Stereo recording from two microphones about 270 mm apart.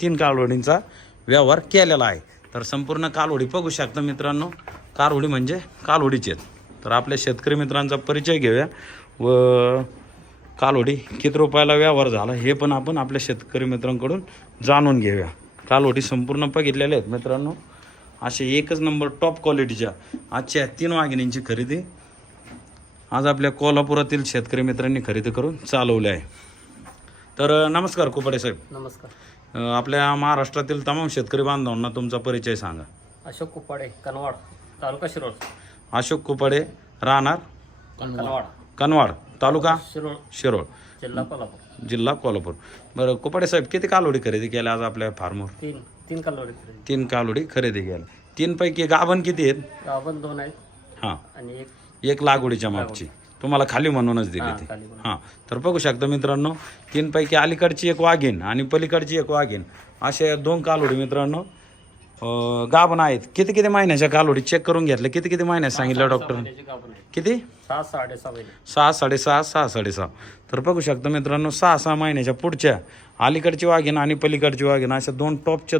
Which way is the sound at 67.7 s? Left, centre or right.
Centre.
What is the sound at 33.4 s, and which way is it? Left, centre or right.
Speech, centre.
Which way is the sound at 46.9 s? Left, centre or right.
Centre.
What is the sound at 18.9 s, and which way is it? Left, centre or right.
A man's voice, centre.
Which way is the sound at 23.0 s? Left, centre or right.
Centre.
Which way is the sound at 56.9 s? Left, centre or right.
Centre.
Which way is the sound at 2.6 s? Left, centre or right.
Centre.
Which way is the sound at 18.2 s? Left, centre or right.
Centre.